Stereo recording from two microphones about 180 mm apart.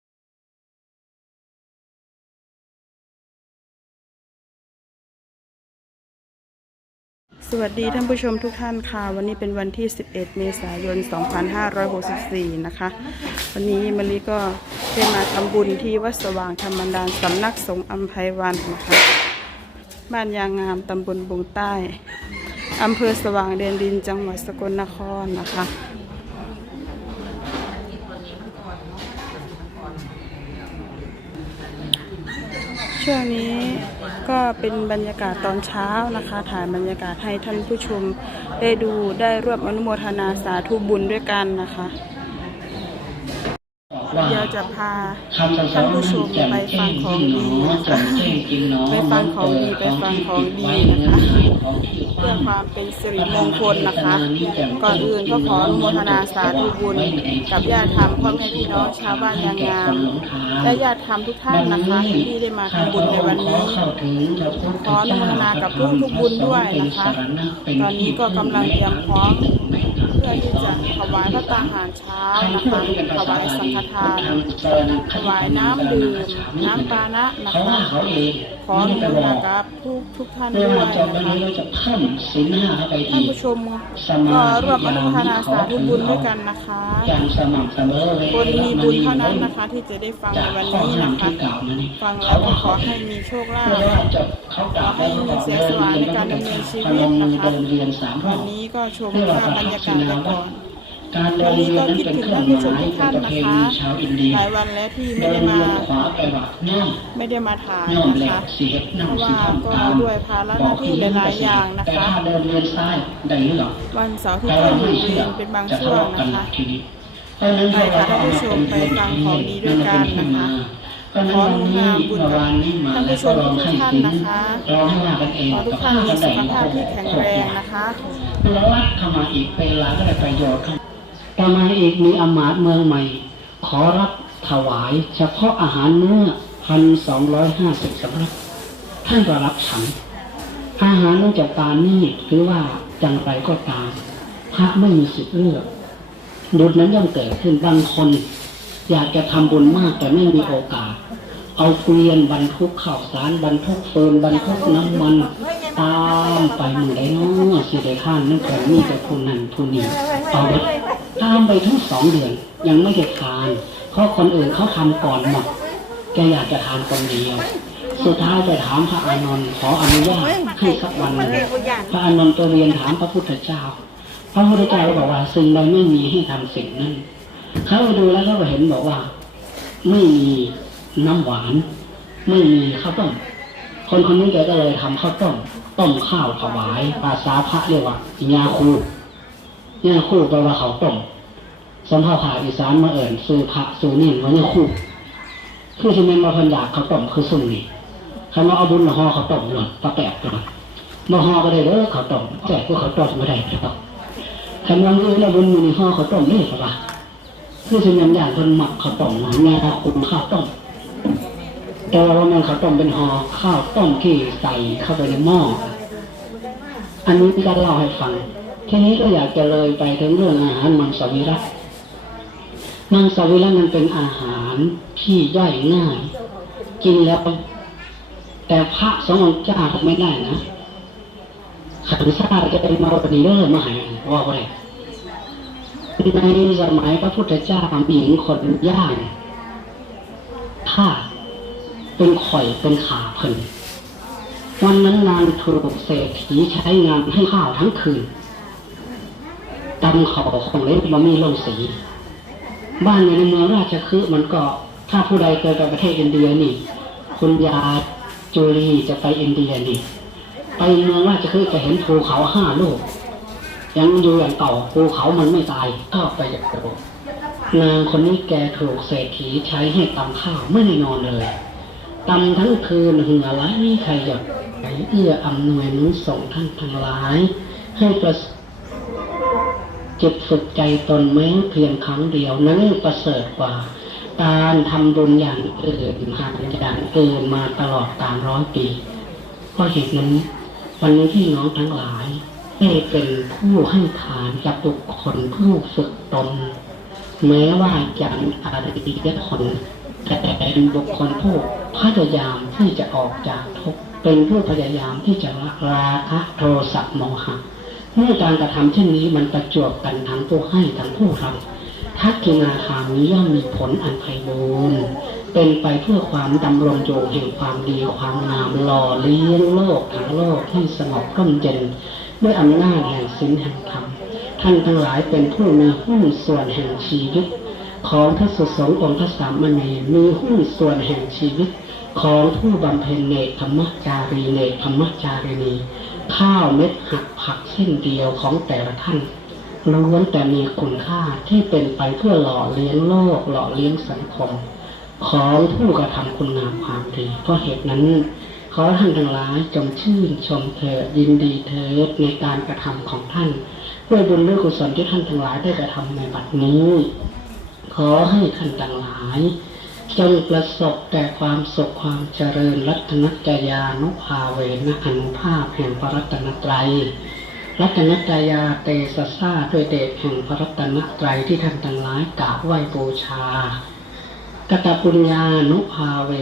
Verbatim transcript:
สวัสดีท่านผู้ชมทุกท่านค่ะวันนี้เป็นวันที่สิบเอ็ดเมษายนสองพันห้าร้อยหกสิบสี่นะคะวันนี้มะลิก็ได้มาทำบุญที่วัดสว่างธรรมดาลสำนักสงฆ์อัมไพวันนะคะบ้านยางงามตำบลบุงใต้อำเภอสว่างแดนดินจังหวัดสกลนครนะคะช่วงนี้ก็เป็นบรรยากาศตอนเช้านะคะถ่ายบรรยากาศให้ท่านผู้ชมได้ดูได้ร่วมอนุโมทนาสาธุบุญด้วยกันนะคะเดี๋ยวจะพาท่านผู้ชมไปฟังของดีนะคะไปฟังของดีไปฟังของดีนะคะเพื่อความเป็นสิริมงคลนะคะก่อนอื่นก็ขออนุโมทนาสาธุบุญกับญาติธรรมพ่อแม่พี่น้องชาวบ้านยางงามและญาติธรรมทุกท่านนะคะที่ได้มาทำบุญในวันนี้ขออนุโมทนากับทุกทุกบุญด้วยนะคะตอนนี้ก็กำลังเตรียมพร้อมเพื่อที่จะถวายพระตาหารเช้านะคะถวายสังฆทานถวายน้ำดื่มน้ำปานะนะคะขออนุโมทนากับทุกทุกท่านด้วยนะคะท่านผู้ชมก็ร่วมอนุโมทนาสาธุบุญด้วยกันนะคะคนมีบุญเท่านั้นนะคะที่จะได้ฟังในวันนี้นะคะฟังแล้วก็ขอให้มีโชคลาภขอให้มีเสียงสว่างในการดำเนินชีวิตนะคะวันนี้ก็ชมภาพบรรยากาศกันก่อนวันนี้ก็คิดถึงท่านผู้ชมทุกท่านนะคะหลายวันแล้วที่ไม่ได้มาไม่ได้มาถ่ายนะคะเพราะว่าก็ด้วยภาระหน้าที่หลายๆอย่างนะคะวันเสาร์ที่ก็อยู่เรียนเป็นบางช่วงนะคะไปค่ะท่านผู้ชมไปฟังของดีด้วยกันนะคะขออนุโมทนาบุญกับท่านผู้ชมทุกท่านนะคะขอทุกท่านมีสุขภาพที่แข็งแรงนะคะแล้วรัดเข้ามาอีกเป็นหลายก็ได้ประโยชน์ต่อมาอีกมีอมาตย์เมืองใหม่ขอรับถวายเฉพาะอาหารเนื้อพันสองร้อยห้าสิบสำรับท่านก็รับฉันอาหารเนื่องจากตานี่หรือว่าจังไรก็ตามพระไม่มีสิทธิ์เลือกดุจนั้นย่อมเกิดขึ้นบางคนอยากจะทำบุญมากแต่ไม่มีโอกาสเอาเกวียนบรรทุกข้าวสารบรรทุกเฟิร์นบรรทุกน้ำมันตามไปมือได้เนาะสิได้ข้านนั่นแต่นี่แต่ทุนนั่นทุนนี้เอาไปตามไปทั้งสองเดือนยังไม่ได้ทานเพราะคนอื่นเขาทำก่อนหมดแกอยากจะทานคนเดียวสุดท้ายไปถามพระอานนท์ขออนุญาตให้สักวันพระอานนท์ตัวเรียนถามพระพุทธเจ้าพระพุทธเจ้าบอกว่าสิ่งใดไม่มีให้ทำสิ่งนั้นเขาดูแล้วก็เห็นบอกว่าไม่มีน้ำหวานไม่มีข้าวต้มคนคนนี้แกก็เลยทำข้าวต้มต้มข้าวถวายภาษาพระเรียกว่ายาคู เนี่ยคู่แปลว่าเขาต้มสำเภาขาอีสานมาเอิ่นซื้อพระซื้อนิ่มมาเนี่ยคู่คือที่มันมาพันอยากเขาต้มคือสุ่มนี่คำว่าเอาบุญมาห่อเขาต้มหล่นปลาแปะหล่นมาห่อก็ได้เด้อเขาต้มแจกพวกเขาต้มไม่ได้ครับคำว่าเออเราบุญมีห่อเขาต้มนี่ครับว่าคือที่มันอย่างคนหมักเขาต้มหน้าคุณข้าวต้มแต่ว่ามันเขาต้มเป็นห่อข้าวต้มที่ใส่เข้าไปในหม้ออันนี้ที่การเล่าให้ฟังทีนี้ก็อยากจะเลยไปถึงเรื่องอาหารมังสวิรัติมังสวิรัติมันเป็นอาหารที่ย่อยง่ายกินแล้วแต่พระสงฆ์องค์เจ้าไม่ได้นะขันซ่าจะเป็นมาปฏิเลิศมาหายว่าไปในสมัยพระพุทธเจ้ามีหญิงคนย่างถ้าเป็นข่อยเป็นขาเพิ่นวันนั้นนางถูกเศรษฐีใช้งานให้ข้าวทั้งคืนตำเขาของเล็กมันมีลงสีบ้านในเมืองราชคฤห์มันก็ถ้าผู้ใดเคยไปประเทศอินเดียนี่คุณยาจุลีจะไปอินเดียนี่ไปเมืองราชคฤห์จะเห็นภูเขาห้าลูกยังอยู่อย่างเก่าภูเขามันไม่ตายก็ไปจากโลกนางคนนี้แกถูกเศรษฐีใช้ให้ตำข้าวไม่ได้นอนเลยตำทั้งคืนเหงื่อไหลไม่ใครหยดไหลเอื้ออำนวยนุส่งท่านทั้งหลายให้ประจิตฝึกใจตนแม้เพียงครั้งเดียวนั้นประเสริฐกว่าการทำบุญอย่างอื่นหากอย่างอื่นมาตลอดตามร้อยปีเพราะเหตุนั้นวันนี้ที่น้องทั้งหลายได้เป็นผู้ให้ทานกับบุคคลผู้ฝึกตนแม้ว่าจะอาจจะเป็นคนแต่เป็นบุคคลผู้พยายามที่จะออกจากทุกข์เป็นผู้พยายามที่จะละราคะโทสะโมหะเมื่อการกระทำเช่นนี้มันประจวบกันทั้งผู้ให้ทั้งผู้รับทักษิณาคามีย่อมมีผลอันไพบูรณ์เป็นไปเพื่อความดำรงอยู่แห่งความดีความงามหล่อเลี้ยงโลกทั้งโลกให้สงบร่มเย็นด้วยอำนาจแห่งศีลแห่งธรรมท่านทั้งหลายเป็นผู้มีหุ้นส่วนแห่งชีวิตของพระสงฆ์องค์พระสามเณรมีหุ้นส่วนแห่งชีวิตของผู้บำเพ็ญเนกธรรมจารีเนกธรรมจารีนีข้าวเม็ดหักผักเส้นเดียวของแต่ละท่านล้วนแต่มีคุณค่าที่เป็นไปเพื่อหล่อเลี้ยงโลกหล่อเลี้ยงสังคมของผู้กระทำคุณงามความดีเพราะเหตุนั้นขอท่านทั้งหลายจงชื่นชมเถิดยินดีเถิดในการกระทำของท่านด้วยบุญด้วยกุศลที่ท่านทั้งหลายได้กระทำในบัดนี้ขอให้ท่านทั้งหลายจงประสบแต่ความสุขความเจริญรัตนจยานุภาเวนะอนุภาพแห่งพระรัตนตรัยรัตนจยาเตสะซาด้วยเดชแห่งพระรัตนตรัยที่ท่านทั้งหลายกราบไหว้บูชากตปุญญานุภาเว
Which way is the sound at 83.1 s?
30° right (ahead or behind).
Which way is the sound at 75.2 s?
30° right (ahead or behind).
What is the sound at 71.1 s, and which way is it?
Speech, 30° right (ahead or behind).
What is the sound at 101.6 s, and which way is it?
Speech, 35° right (ahead or behind).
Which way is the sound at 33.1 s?
5° left (ahead or behind).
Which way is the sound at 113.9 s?
35° right (ahead or behind).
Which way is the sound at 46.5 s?
20° right (ahead or behind).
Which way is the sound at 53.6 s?
30° right (ahead or behind).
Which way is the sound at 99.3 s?
35° right (ahead or behind).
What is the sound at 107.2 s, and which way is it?
Speech, 35° right (ahead or behind).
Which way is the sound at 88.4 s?
30° right (ahead or behind).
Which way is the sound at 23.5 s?
Centre (ahead or behind).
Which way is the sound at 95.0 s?
30° right (ahead or behind).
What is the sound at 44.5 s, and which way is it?
A woman's voice, 15° right (ahead or behind).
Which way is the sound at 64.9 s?
30° right (ahead or behind).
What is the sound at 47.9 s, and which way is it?
A woman's voice, 20° right (ahead or behind).